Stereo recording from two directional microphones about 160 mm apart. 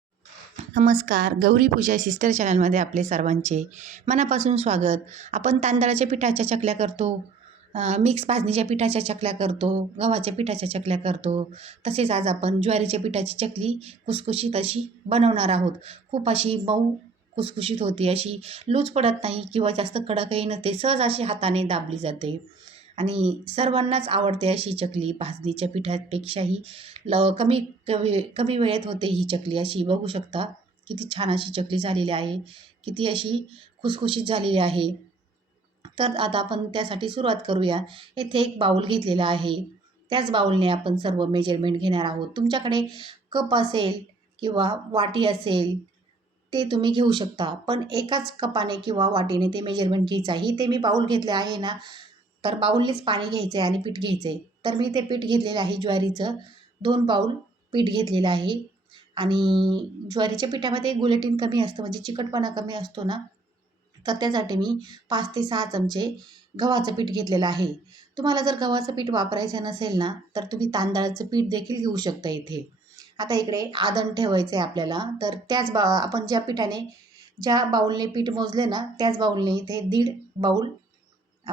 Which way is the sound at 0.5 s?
50° right (ahead or behind).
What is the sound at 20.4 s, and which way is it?
Speech, 35° right (ahead or behind).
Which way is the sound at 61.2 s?
30° right (ahead or behind).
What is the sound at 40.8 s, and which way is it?
A woman's voice, 30° right (ahead or behind).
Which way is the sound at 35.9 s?
30° right (ahead or behind).